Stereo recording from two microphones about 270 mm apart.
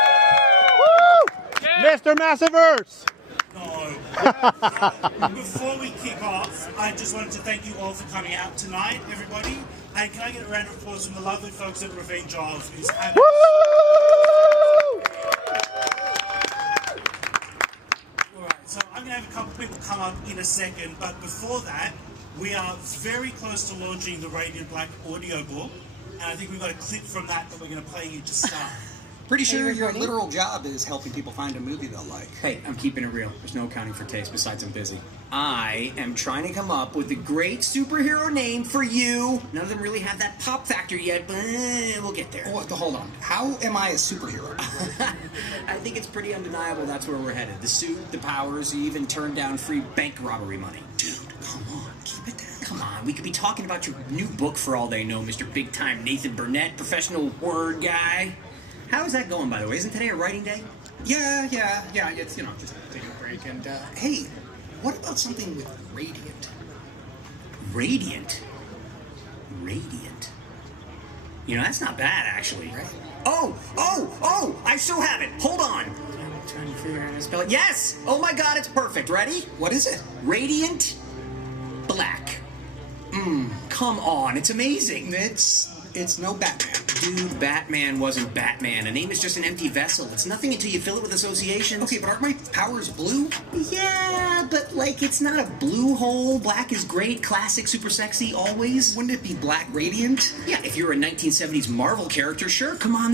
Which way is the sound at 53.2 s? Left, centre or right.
Right.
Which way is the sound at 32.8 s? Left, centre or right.
Right.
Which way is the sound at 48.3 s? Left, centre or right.
Centre.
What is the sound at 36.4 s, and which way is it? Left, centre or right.
Speech, centre.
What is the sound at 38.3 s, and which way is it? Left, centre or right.
Speech, right.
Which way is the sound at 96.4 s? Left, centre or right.
Right.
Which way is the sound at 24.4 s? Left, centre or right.
Right.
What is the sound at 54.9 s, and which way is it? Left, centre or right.
Speech, right.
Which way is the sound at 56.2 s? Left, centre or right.
Right.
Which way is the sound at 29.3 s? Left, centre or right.
Right.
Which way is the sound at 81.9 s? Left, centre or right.
Right.